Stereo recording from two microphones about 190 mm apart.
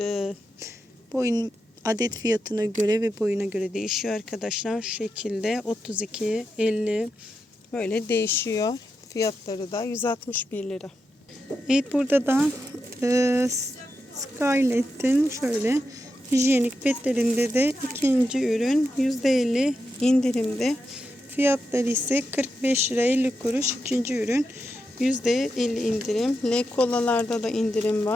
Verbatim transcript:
Boyun adet fiyatına göre ve boyuna göre değişiyor arkadaşlar. Şu şekilde otuz iki, elli böyle değişiyor. Fiyatları da yüz altmış bir lira. Evet, burada da e, Skylet'in şöyle hijyenik petlerinde de ikinci ürün yüzde elli indirimde. Fiyatları ise kırk beş lira elli kuruş. İkinci ürün yüzde elli indirim. L kolalarda da indirim var.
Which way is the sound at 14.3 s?
15° right (ahead or behind).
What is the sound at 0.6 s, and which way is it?
A woman's voice, 15° right (ahead or behind).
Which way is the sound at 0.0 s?
Centre (ahead or behind).